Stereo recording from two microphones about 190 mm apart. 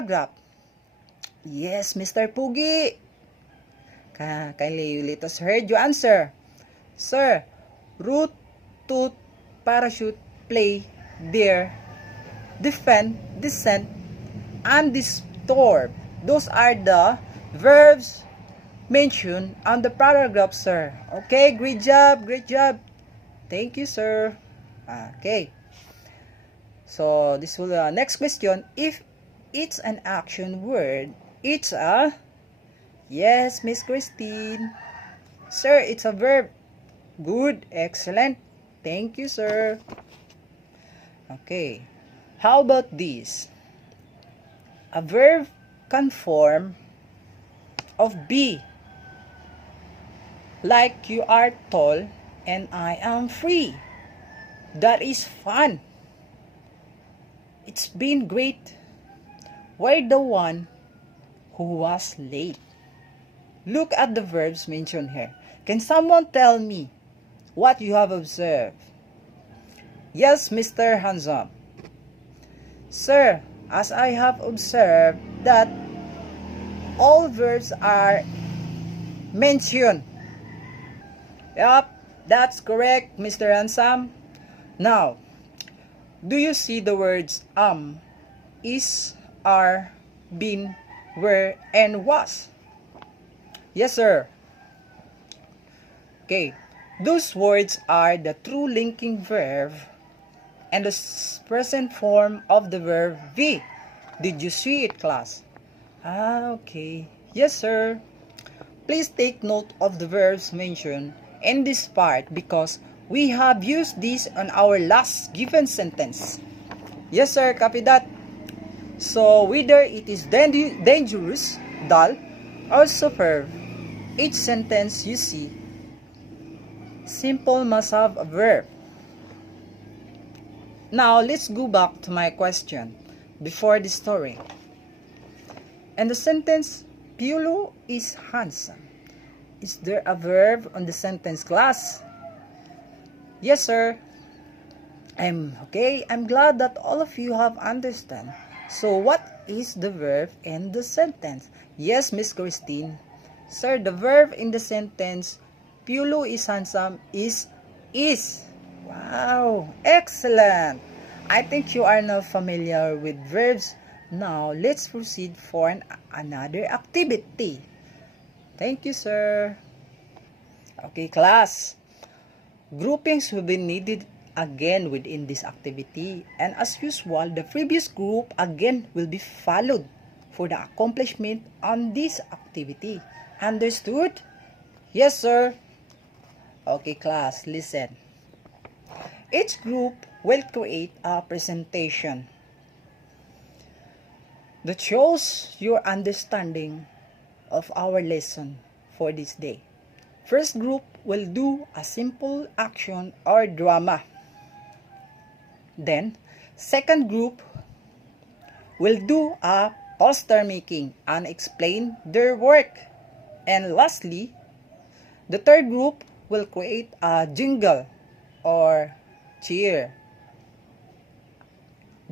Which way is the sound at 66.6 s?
15° left (ahead or behind).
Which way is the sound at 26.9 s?
15° left (ahead or behind).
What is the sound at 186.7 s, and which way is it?
Speech, 15° left (ahead or behind).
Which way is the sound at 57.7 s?
15° left (ahead or behind).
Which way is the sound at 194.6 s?
15° left (ahead or behind).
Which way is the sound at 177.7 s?
15° left (ahead or behind).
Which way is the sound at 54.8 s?
15° left (ahead or behind).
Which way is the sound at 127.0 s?
15° left (ahead or behind).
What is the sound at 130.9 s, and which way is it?
Speech, 15° left (ahead or behind).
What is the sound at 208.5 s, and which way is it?
Speech, 15° left (ahead or behind).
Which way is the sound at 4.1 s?
15° left (ahead or behind).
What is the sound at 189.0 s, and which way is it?
Speech, 15° left (ahead or behind).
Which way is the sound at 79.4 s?
15° left (ahead or behind).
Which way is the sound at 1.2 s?
15° left (ahead or behind).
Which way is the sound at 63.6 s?
15° left (ahead or behind).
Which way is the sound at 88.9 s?
15° left (ahead or behind).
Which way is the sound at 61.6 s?
15° left (ahead or behind).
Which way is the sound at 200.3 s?
15° left (ahead or behind).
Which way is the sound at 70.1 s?
15° left (ahead or behind).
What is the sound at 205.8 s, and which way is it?
A woman's voice, 15° left (ahead or behind).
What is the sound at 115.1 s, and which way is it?
Speech, 10° left (ahead or behind).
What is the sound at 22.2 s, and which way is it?
Speech, 15° left (ahead or behind).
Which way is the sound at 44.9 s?
15° left (ahead or behind).